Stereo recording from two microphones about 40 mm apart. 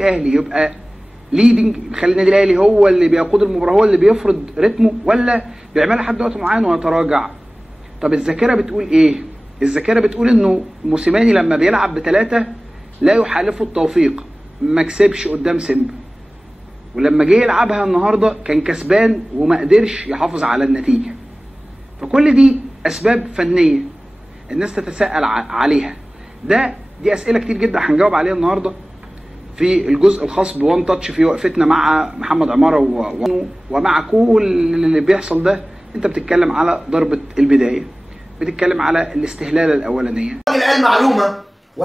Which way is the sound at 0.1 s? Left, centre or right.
Right.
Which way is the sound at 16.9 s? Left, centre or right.
Centre.